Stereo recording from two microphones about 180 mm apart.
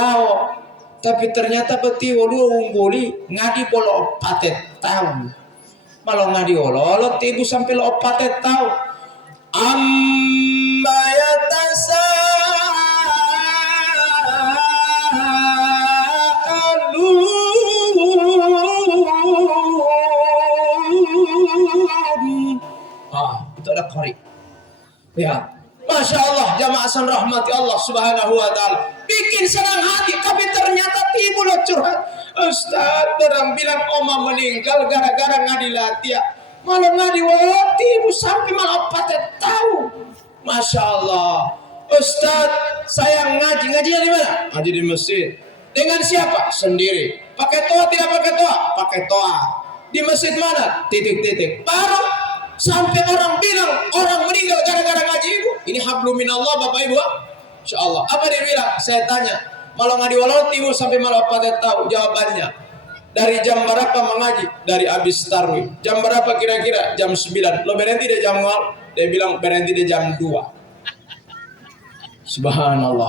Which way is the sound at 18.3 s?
30° left (ahead or behind).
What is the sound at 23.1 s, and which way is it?
Music, 30° left (ahead or behind).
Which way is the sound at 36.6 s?
30° left (ahead or behind).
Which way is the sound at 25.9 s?
30° left (ahead or behind).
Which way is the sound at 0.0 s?
30° left (ahead or behind).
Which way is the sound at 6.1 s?
30° left (ahead or behind).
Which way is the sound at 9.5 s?
30° left (ahead or behind).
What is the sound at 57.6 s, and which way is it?
A man's voice, 30° left (ahead or behind).